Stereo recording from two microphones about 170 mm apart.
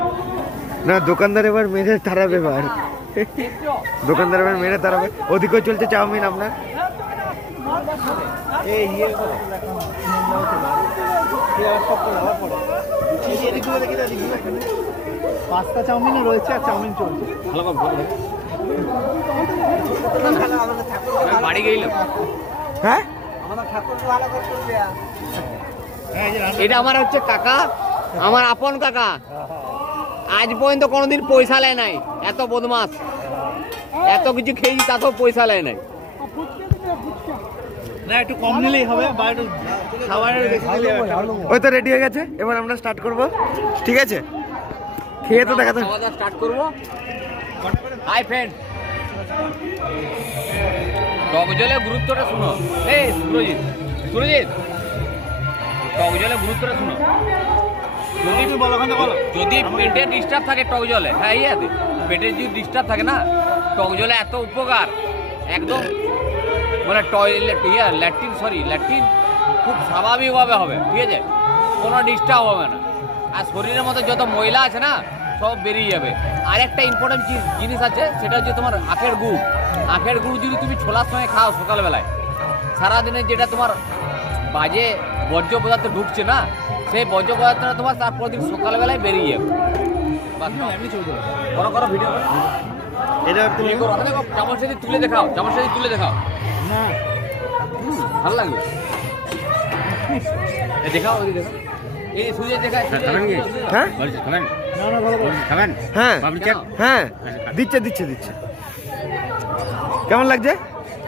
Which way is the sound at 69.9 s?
25° right (ahead or behind).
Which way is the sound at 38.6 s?
35° right (ahead or behind).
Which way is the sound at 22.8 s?
15° right (ahead or behind).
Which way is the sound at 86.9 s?
25° right (ahead or behind).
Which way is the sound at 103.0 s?
90° right.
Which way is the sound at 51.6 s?
25° right (ahead or behind).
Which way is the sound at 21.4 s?
5° left (ahead or behind).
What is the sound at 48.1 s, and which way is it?
A man's voice, centre (ahead or behind).